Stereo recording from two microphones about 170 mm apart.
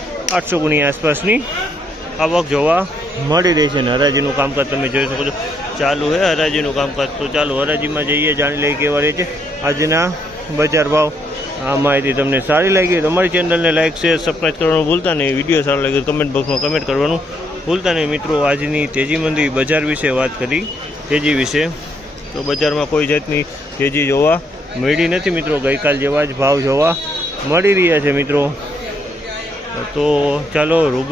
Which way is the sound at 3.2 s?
20° right (ahead or behind).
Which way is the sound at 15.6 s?
10° left (ahead or behind).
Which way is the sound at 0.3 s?
15° right (ahead or behind).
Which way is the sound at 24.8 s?
Centre (ahead or behind).